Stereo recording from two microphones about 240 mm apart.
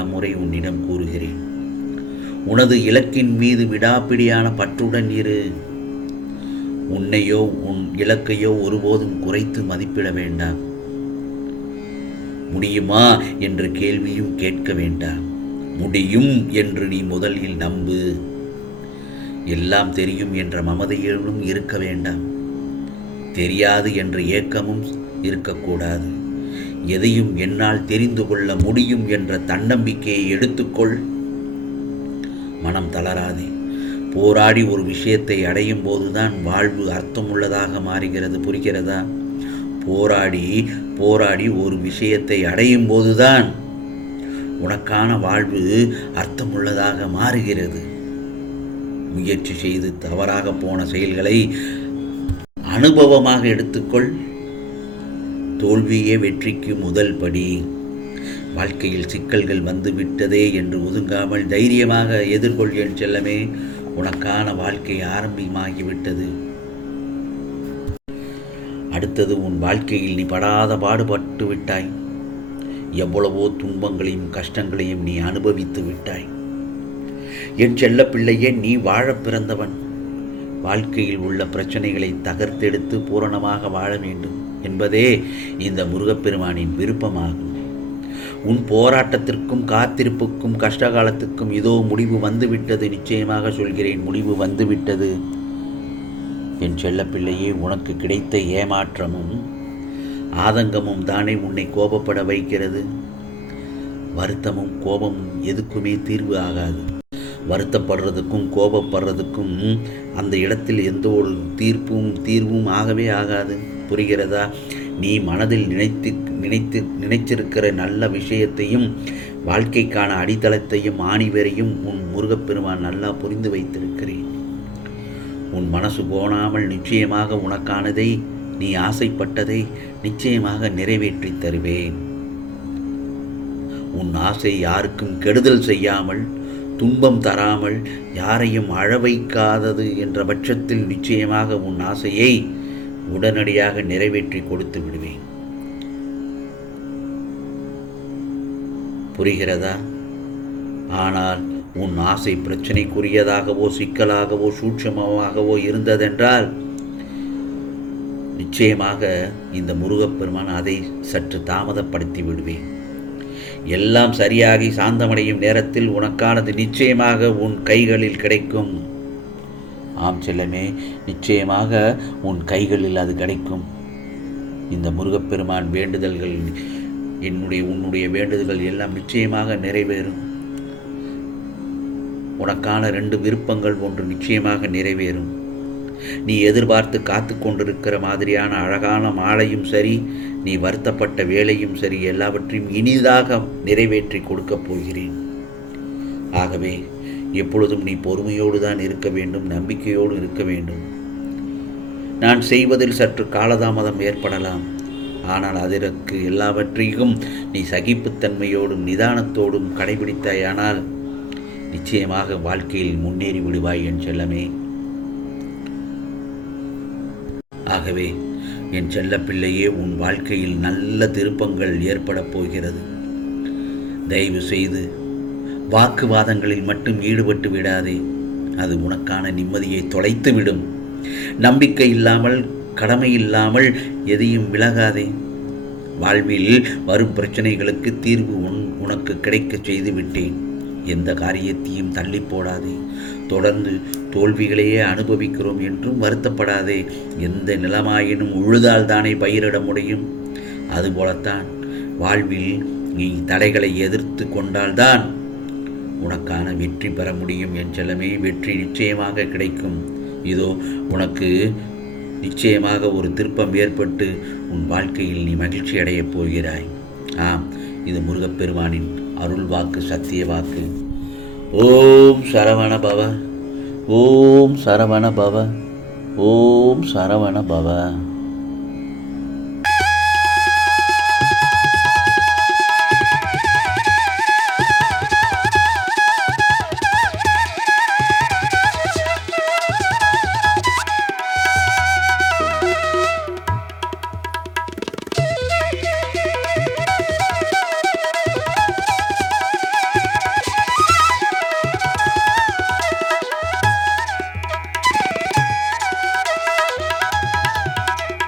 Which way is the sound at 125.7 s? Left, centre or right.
Right.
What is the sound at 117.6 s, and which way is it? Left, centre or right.
Speech, right.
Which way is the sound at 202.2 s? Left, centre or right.
Right.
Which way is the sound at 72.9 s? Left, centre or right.
Right.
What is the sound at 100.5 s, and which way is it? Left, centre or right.
A man's voice, right.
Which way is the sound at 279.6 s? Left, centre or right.
Centre.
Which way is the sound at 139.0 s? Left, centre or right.
Right.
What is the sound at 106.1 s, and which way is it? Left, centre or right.
A man's voice, right.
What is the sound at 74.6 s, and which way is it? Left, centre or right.
A man's voice, right.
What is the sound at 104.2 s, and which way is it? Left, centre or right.
Speech, right.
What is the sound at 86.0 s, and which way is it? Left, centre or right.
A man's voice, right.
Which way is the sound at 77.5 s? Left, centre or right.
Right.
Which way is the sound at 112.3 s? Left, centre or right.
Right.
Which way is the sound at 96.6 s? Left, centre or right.
Right.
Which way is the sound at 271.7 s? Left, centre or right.
Right.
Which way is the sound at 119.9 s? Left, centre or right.
Right.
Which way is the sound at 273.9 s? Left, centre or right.
Right.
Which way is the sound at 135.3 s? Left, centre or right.
Right.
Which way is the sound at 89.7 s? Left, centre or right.
Right.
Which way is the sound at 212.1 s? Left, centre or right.
Right.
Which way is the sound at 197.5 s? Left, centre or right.
Right.